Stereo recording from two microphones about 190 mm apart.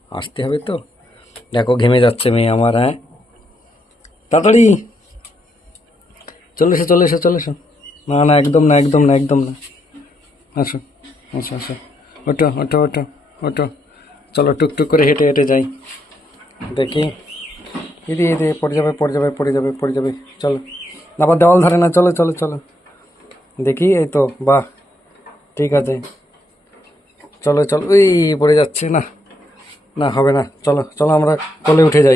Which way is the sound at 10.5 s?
50° left (ahead or behind).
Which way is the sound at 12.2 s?
50° left (ahead or behind).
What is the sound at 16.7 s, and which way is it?
Speech, 25° left (ahead or behind).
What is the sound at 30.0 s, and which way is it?
A man's voice, 20° left (ahead or behind).